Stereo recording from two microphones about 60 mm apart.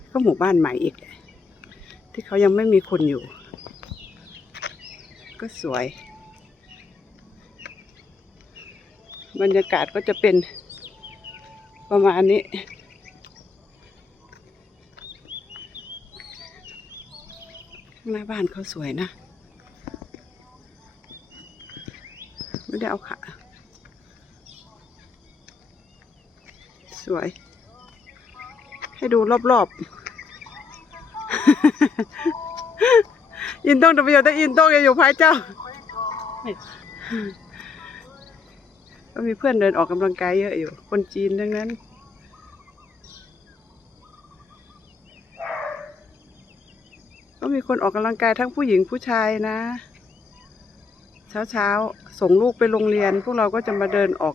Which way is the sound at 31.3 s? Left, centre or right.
Left.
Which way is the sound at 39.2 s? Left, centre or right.
Centre.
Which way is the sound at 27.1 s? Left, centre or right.
Left.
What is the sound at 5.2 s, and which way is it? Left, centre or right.
Speech, centre.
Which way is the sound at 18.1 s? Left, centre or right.
Centre.